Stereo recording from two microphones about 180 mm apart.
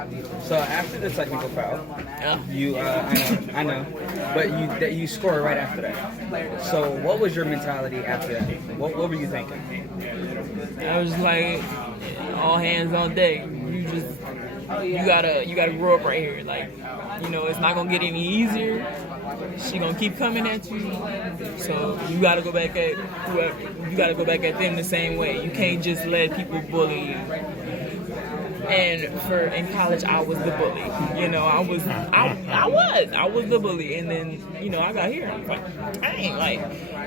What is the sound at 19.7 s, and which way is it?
Speech, 50° right (ahead or behind).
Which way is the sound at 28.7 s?
55° right (ahead or behind).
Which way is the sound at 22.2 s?
50° right (ahead or behind).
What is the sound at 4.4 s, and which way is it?
Speech, centre (ahead or behind).